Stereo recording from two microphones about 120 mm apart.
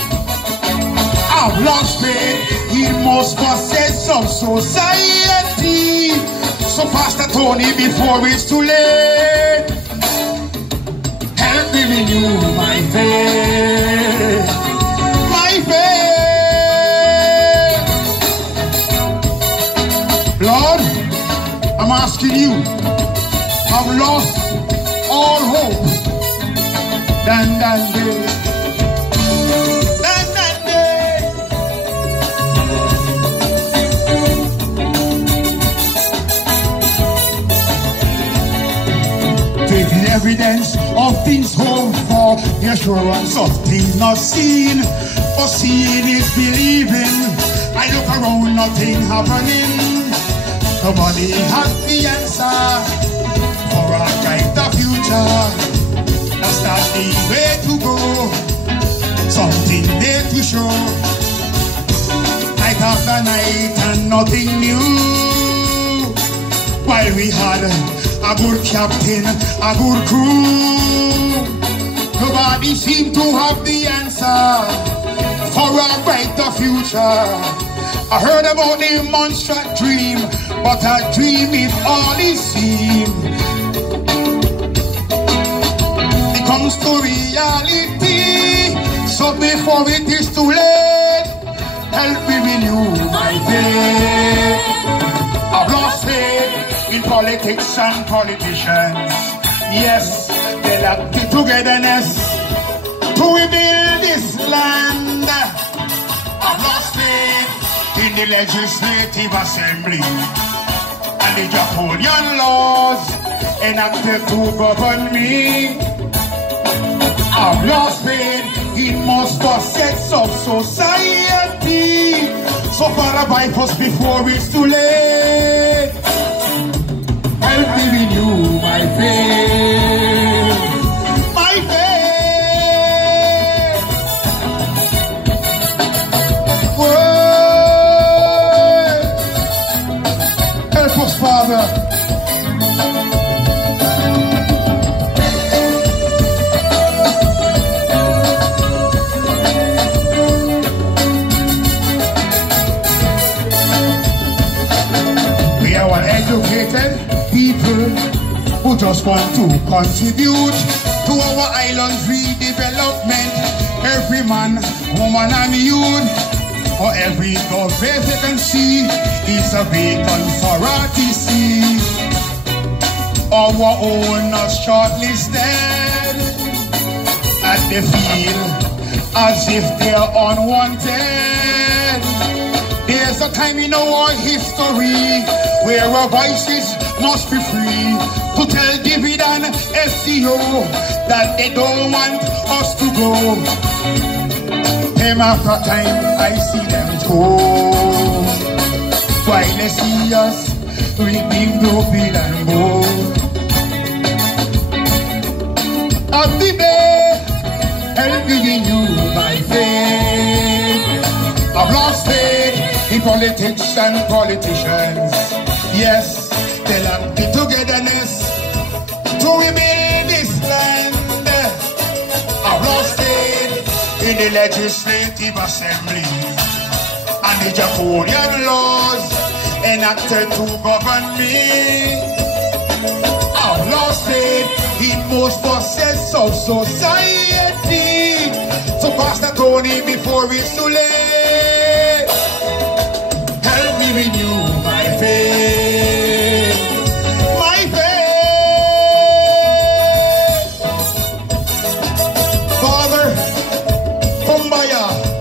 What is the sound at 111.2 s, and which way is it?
Music, 65° left (ahead or behind).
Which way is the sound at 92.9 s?
45° left (ahead or behind).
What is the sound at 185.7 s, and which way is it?
Music, 50° left (ahead or behind).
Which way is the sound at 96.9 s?
15° left (ahead or behind).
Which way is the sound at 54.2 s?
70° left (ahead or behind).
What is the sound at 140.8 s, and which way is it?
Music, 35° left (ahead or behind).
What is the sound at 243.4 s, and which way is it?
Music, 75° left (ahead or behind).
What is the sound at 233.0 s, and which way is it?
Music, 75° left (ahead or behind).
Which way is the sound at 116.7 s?
60° left (ahead or behind).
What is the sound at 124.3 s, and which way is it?
Music, 65° left (ahead or behind).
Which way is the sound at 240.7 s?
75° left (ahead or behind).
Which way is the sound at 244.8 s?
90° left.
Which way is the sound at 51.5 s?
70° left (ahead or behind).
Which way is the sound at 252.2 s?
90° left.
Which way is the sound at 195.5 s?
35° left (ahead or behind).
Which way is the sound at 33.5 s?
65° left (ahead or behind).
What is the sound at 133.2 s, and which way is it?
Music, 65° left (ahead or behind).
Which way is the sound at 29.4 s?
55° left (ahead or behind).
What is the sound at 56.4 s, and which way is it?
Music, 70° left (ahead or behind).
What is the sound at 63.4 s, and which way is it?
Music, 10° left (ahead or behind).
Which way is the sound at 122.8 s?
70° left (ahead or behind).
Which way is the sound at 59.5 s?
90° left.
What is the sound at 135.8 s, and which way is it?
Music, 50° left (ahead or behind).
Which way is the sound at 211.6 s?
50° left (ahead or behind).